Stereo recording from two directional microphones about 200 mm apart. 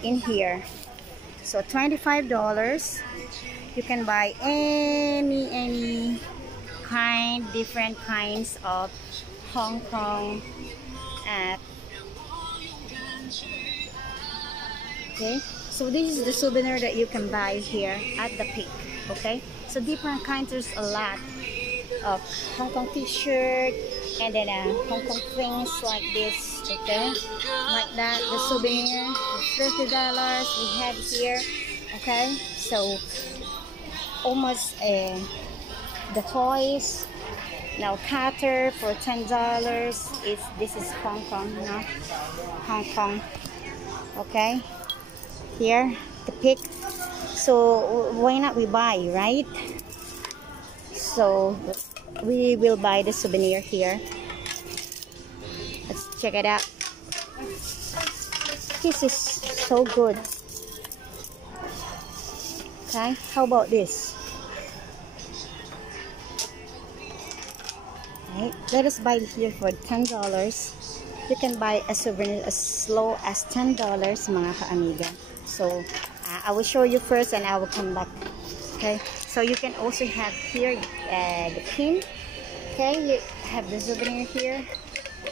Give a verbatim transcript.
in here. So twenty-five dollars. You can buy any any kind, different kinds of Hong Kong at. Okay, so this is the souvenir that you can buy here at the Peak. Okay, so different kinds. There's a lot of Hong Kong t-shirt and then uh, Hong Kong things like this. Okay, like that. The souvenir for thirty dollars we have here. Okay, so almost uh, the toys. Now cutter for ten dollars. Is this is Hong Kong, no? Hong Kong. Okay, here the Peak. So why not we buy, right? So we will buy the souvenir here. Let's check it out. This is so good. Okay, how about this? Right, let us buy here for ten dollars. You can buy a souvenir as low as ten dollars, mga ka-amiga. So uh, I will show you first and I will come back. Okay, so you can also have here uh, the pin. Okay, you have the souvenir here.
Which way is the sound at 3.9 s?
10° left (ahead or behind).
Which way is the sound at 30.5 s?
40° left (ahead or behind).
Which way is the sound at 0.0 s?
5° left (ahead or behind).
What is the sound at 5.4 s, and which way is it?
Music, 55° left (ahead or behind).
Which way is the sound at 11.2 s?
15° left (ahead or behind).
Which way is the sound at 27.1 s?
Centre (ahead or behind).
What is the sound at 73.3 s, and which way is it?
Speech, centre (ahead or behind).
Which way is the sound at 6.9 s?
10° left (ahead or behind).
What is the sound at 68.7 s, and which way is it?
Speech, 20° right (ahead or behind).